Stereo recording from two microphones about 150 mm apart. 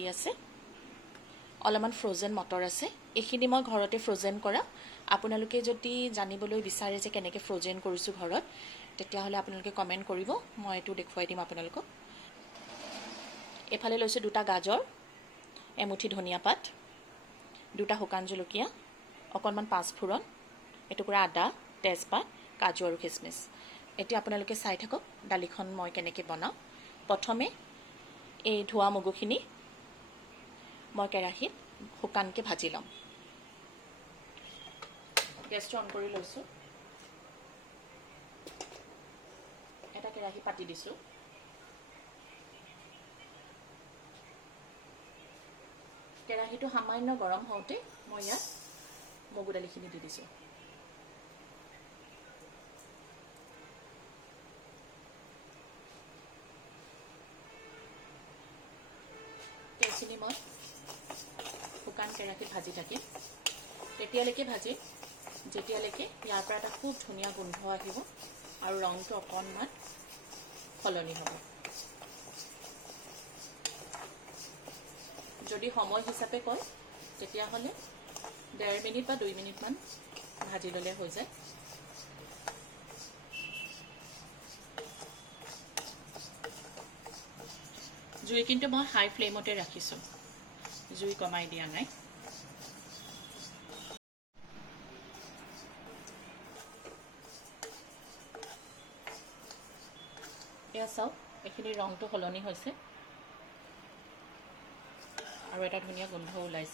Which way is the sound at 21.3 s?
40° left (ahead or behind).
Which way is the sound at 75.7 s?
90° right.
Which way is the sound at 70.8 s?
80° right.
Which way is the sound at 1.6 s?
30° left (ahead or behind).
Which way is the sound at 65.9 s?
90° right.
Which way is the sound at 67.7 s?
80° right.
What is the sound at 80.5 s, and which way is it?
Speech, 90° right.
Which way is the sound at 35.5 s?
65° right (ahead or behind).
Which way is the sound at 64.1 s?
80° right.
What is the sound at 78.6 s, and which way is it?
Speech, 90° right.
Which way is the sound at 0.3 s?
35° left (ahead or behind).